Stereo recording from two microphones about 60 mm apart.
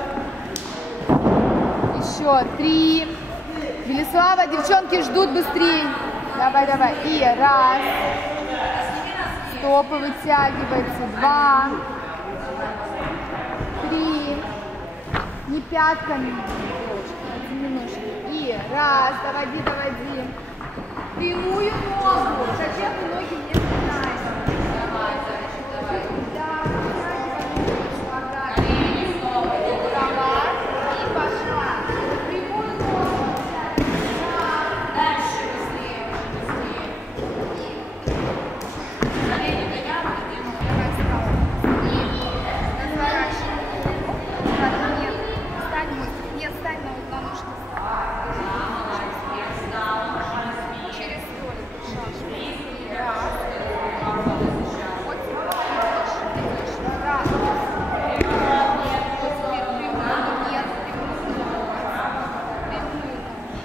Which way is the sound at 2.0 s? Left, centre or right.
Left.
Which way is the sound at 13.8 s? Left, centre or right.
Left.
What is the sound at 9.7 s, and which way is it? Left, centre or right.
A woman's voice, left.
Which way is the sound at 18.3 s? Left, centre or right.
Left.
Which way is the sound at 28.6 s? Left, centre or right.
Centre.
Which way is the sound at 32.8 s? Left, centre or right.
Centre.